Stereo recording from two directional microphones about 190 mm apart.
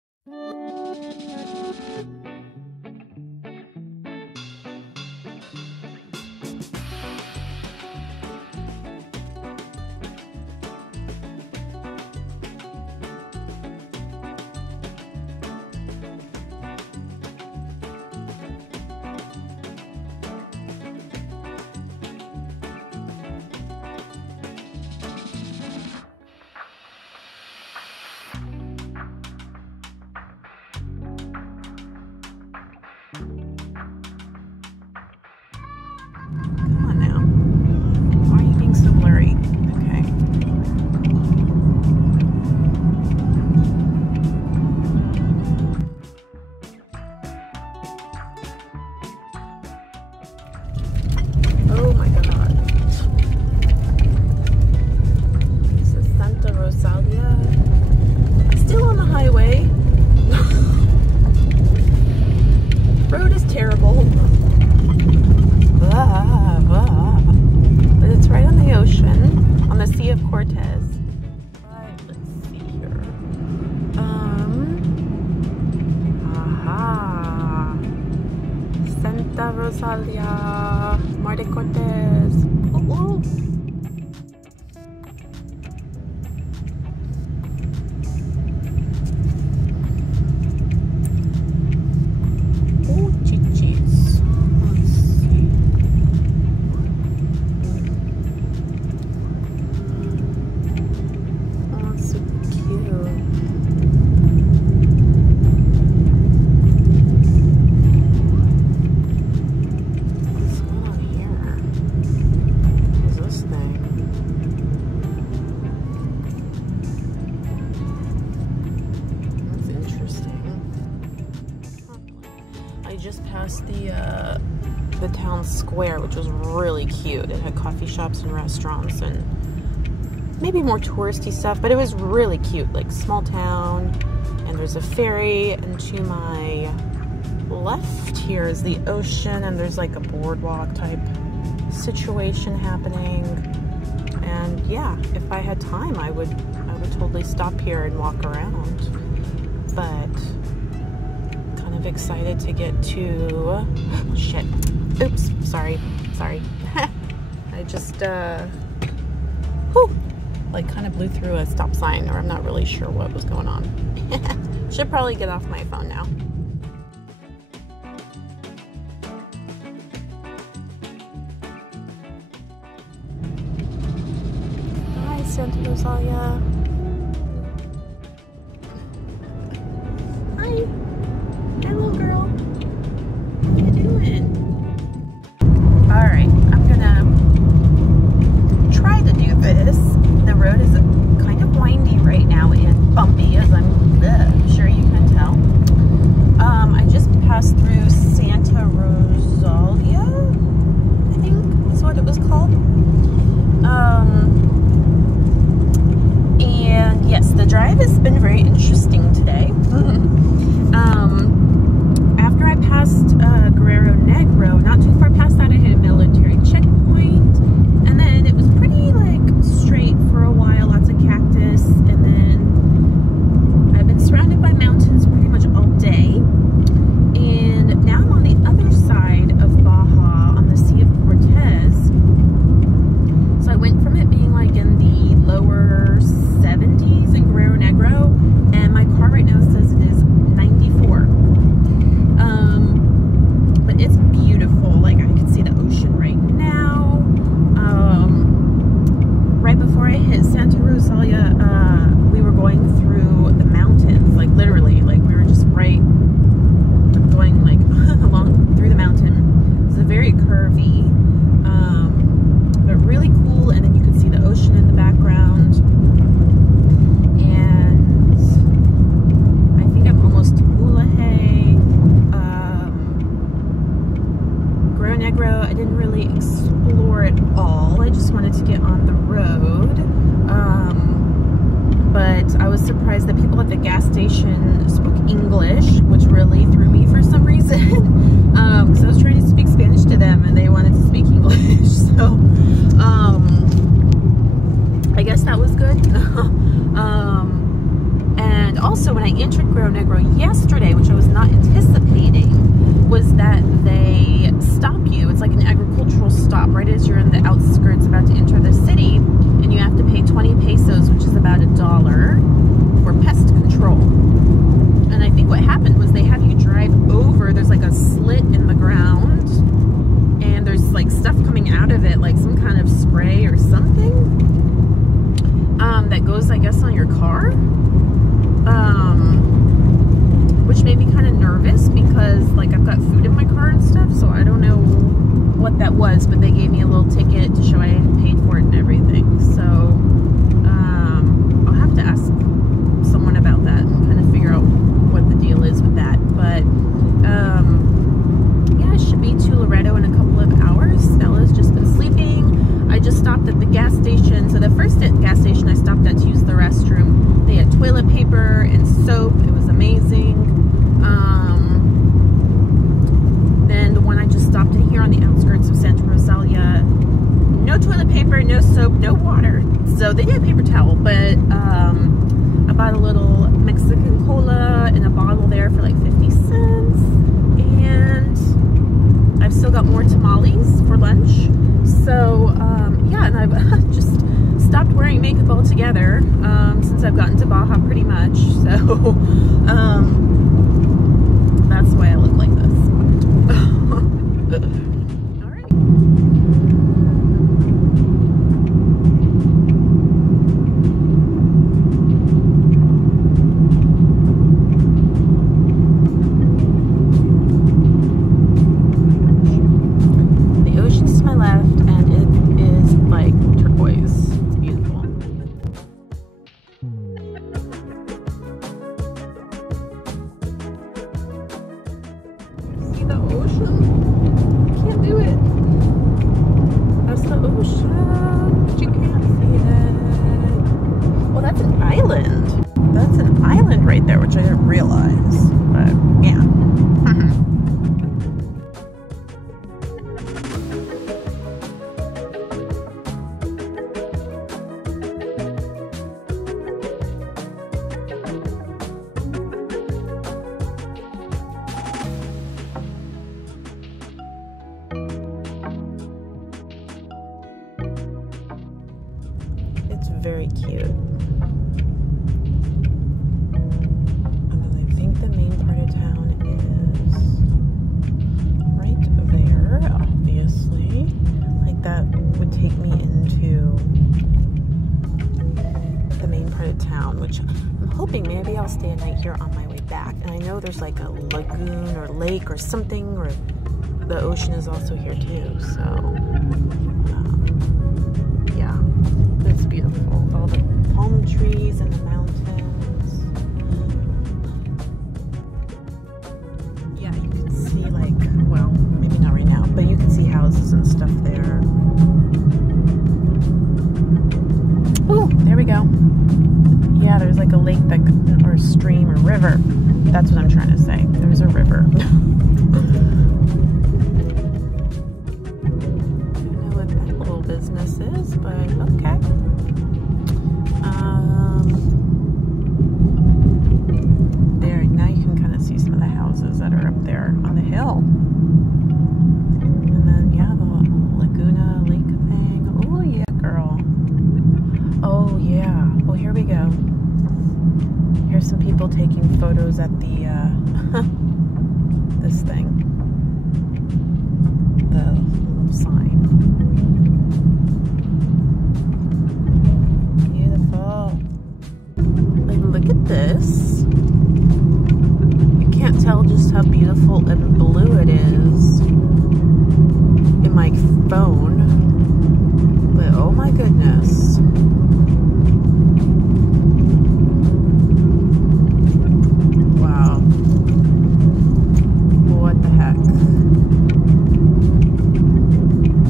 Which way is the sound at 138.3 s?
20° right (ahead or behind).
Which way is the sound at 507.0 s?
Centre (ahead or behind).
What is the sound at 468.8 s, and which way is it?
Vehicle, 20° right (ahead or behind).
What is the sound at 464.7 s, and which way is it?
Music, 20° right (ahead or behind).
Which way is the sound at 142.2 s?
15° right (ahead or behind).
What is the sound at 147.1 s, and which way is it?
Speech, 20° right (ahead or behind).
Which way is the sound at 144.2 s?
15° right (ahead or behind).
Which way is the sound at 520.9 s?
10° right (ahead or behind).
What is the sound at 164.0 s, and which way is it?
Vehicle, 20° right (ahead or behind).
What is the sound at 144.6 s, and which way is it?
Speech, 15° right (ahead or behind).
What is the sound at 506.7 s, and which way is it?
Music, 15° right (ahead or behind).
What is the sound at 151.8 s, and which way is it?
Speech, 25° right (ahead or behind).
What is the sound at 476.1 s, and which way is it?
Music, 15° right (ahead or behind).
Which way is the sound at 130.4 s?
25° right (ahead or behind).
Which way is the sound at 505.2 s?
15° right (ahead or behind).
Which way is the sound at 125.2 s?
25° right (ahead or behind).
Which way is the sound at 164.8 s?
20° right (ahead or behind).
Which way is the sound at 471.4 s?
15° right (ahead or behind).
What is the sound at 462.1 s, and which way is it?
Vehicle, centre (ahead or behind).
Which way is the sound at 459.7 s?
15° right (ahead or behind).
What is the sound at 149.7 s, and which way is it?
Speech, 20° right (ahead or behind).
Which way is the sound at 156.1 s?
10° right (ahead or behind).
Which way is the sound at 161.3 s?
25° right (ahead or behind).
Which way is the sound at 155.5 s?
20° right (ahead or behind).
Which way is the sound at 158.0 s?
Centre (ahead or behind).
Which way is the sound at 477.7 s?
20° right (ahead or behind).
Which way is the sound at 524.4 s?
10° right (ahead or behind).